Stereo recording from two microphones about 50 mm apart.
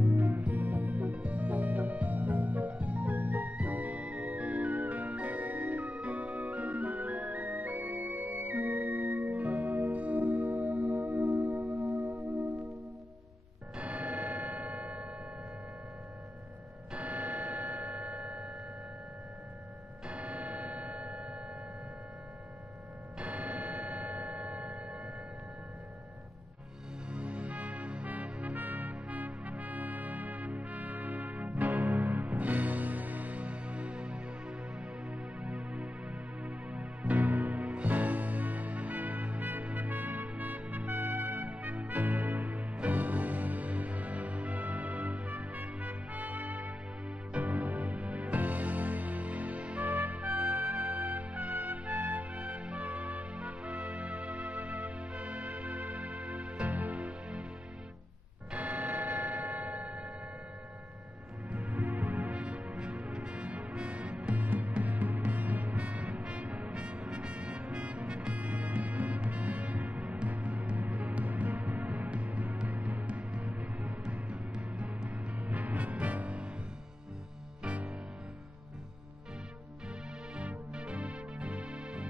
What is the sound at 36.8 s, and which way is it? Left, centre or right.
Music, right.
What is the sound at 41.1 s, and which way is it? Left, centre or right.
Music, right.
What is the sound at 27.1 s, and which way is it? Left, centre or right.
Music, right.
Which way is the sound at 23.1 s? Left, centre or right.
Right.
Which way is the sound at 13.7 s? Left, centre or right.
Right.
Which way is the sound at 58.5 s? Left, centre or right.
Right.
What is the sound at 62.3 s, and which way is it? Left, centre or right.
Music, right.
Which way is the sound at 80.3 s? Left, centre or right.
Right.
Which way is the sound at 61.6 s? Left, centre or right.
Right.